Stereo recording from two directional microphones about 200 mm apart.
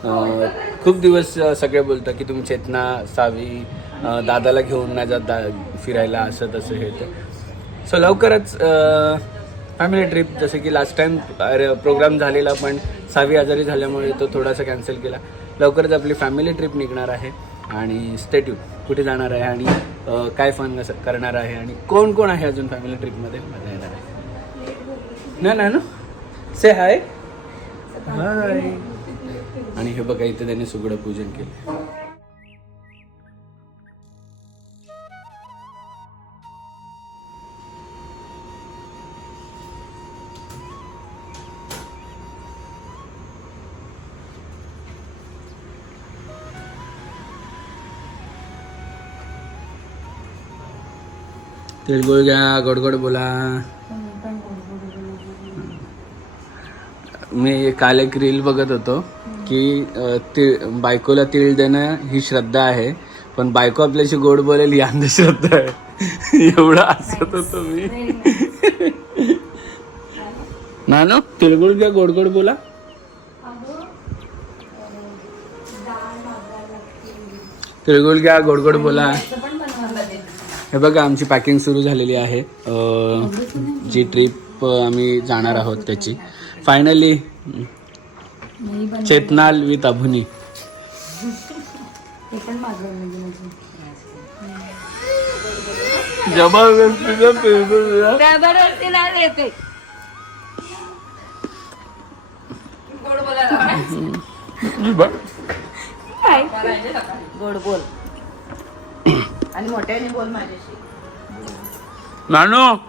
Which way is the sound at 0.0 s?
20° right (ahead or behind).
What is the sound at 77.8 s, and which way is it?
A man's voice, 25° right (ahead or behind).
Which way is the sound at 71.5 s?
35° right (ahead or behind).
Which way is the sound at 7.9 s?
5° right (ahead or behind).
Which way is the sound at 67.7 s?
5° right (ahead or behind).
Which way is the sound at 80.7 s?
Centre (ahead or behind).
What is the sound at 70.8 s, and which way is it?
A man's voice, 55° right (ahead or behind).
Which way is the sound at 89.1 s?
30° right (ahead or behind).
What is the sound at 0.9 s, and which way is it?
A man's voice, centre (ahead or behind).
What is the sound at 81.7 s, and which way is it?
Speech, 30° right (ahead or behind).